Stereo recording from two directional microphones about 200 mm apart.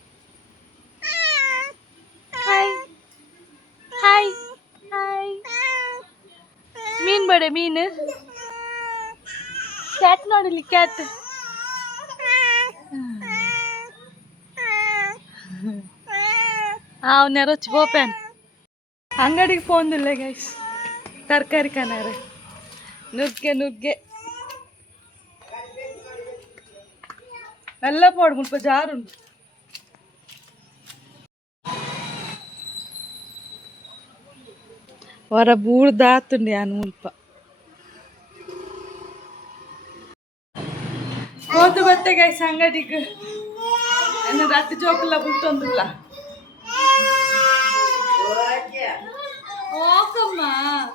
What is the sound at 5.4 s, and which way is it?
Meow, 15° right (ahead or behind).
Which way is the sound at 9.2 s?
45° left (ahead or behind).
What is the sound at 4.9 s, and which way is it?
Child singing, centre (ahead or behind).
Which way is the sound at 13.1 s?
15° right (ahead or behind).